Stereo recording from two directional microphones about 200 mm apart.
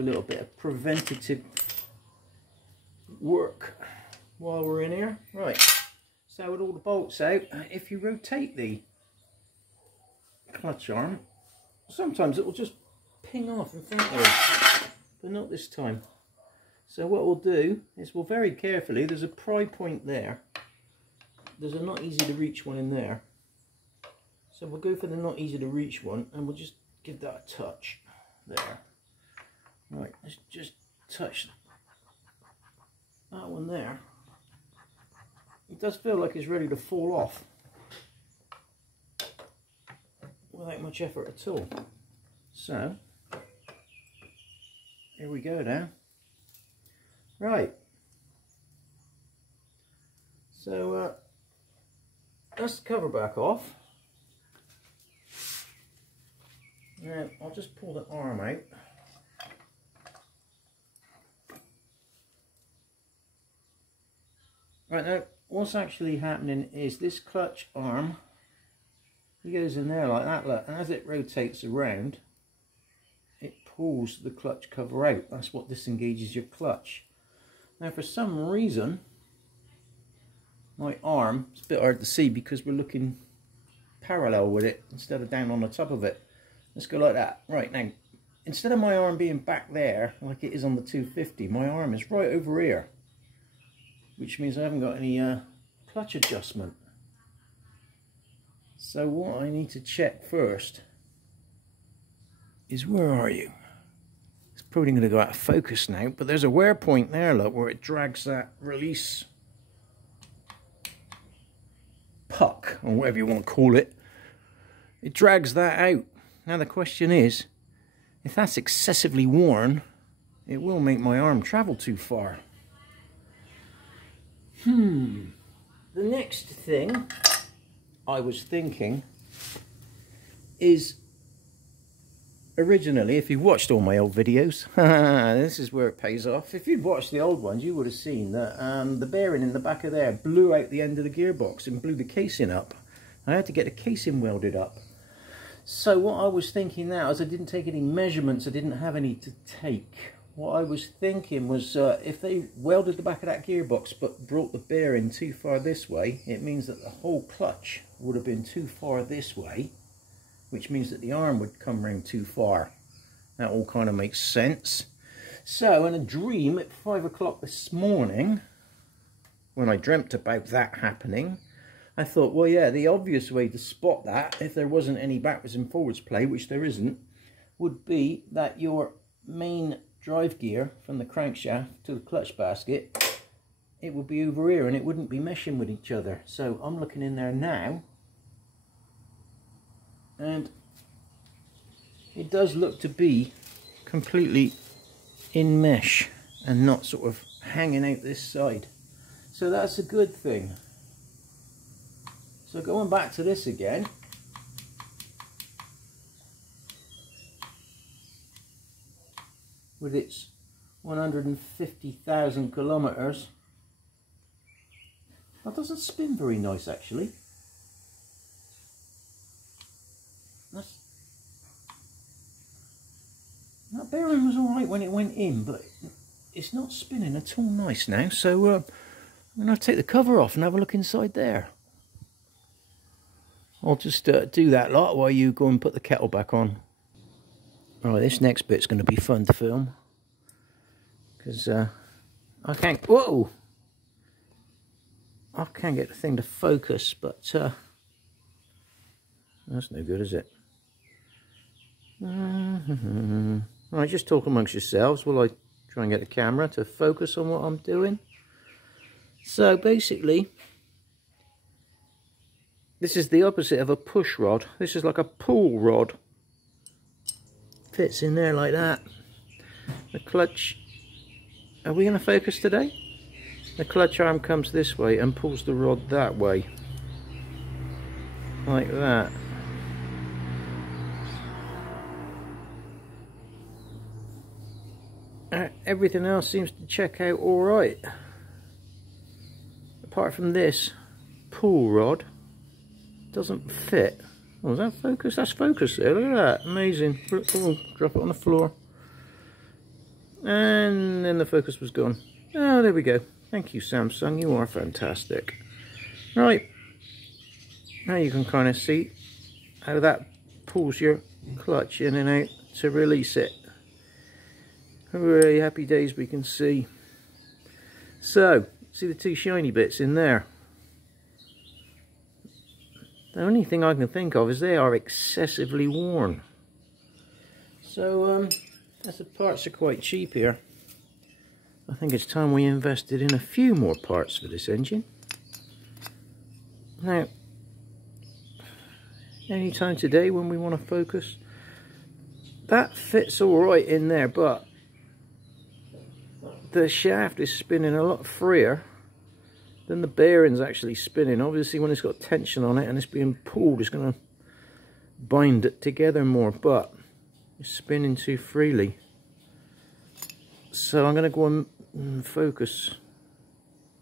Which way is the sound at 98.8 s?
40° right (ahead or behind).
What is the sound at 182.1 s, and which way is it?
Speech, 30° right (ahead or behind).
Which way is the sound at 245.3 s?
15° right (ahead or behind).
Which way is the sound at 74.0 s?
35° right (ahead or behind).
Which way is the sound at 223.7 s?
30° right (ahead or behind).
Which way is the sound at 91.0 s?
45° right (ahead or behind).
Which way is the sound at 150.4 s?
25° right (ahead or behind).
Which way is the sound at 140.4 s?
45° right (ahead or behind).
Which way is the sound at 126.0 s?
30° right (ahead or behind).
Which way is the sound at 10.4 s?
40° right (ahead or behind).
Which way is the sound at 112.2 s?
50° right (ahead or behind).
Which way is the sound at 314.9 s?
10° right (ahead or behind).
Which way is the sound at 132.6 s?
45° right (ahead or behind).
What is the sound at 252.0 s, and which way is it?
Speech, 15° right (ahead or behind).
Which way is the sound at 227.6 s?
50° right (ahead or behind).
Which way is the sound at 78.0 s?
30° right (ahead or behind).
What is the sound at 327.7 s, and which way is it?
Cutlery, 45° right (ahead or behind).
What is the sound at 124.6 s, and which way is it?
Speech, 30° right (ahead or behind).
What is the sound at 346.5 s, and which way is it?
Speech, 10° right (ahead or behind).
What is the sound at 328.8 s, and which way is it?
Speech, 50° right (ahead or behind).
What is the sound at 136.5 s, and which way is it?
Speech, 40° right (ahead or behind).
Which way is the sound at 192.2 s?
25° right (ahead or behind).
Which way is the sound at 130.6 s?
45° right (ahead or behind).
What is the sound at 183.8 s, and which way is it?
Speech, 35° right (ahead or behind).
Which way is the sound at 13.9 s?
5° left (ahead or behind).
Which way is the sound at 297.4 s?
25° right (ahead or behind).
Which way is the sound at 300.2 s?
10° right (ahead or behind).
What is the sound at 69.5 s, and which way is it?
Speech, 35° right (ahead or behind).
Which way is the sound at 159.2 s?
45° right (ahead or behind).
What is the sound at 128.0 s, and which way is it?
Speech, 30° right (ahead or behind).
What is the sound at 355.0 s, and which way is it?
Speech, 10° right (ahead or behind).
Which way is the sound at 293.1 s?
10° right (ahead or behind).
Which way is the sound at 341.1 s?
10° right (ahead or behind).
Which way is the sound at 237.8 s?
45° right (ahead or behind).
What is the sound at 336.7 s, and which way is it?
Speech, 5° right (ahead or behind).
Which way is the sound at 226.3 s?
35° right (ahead or behind).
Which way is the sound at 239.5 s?
20° right (ahead or behind).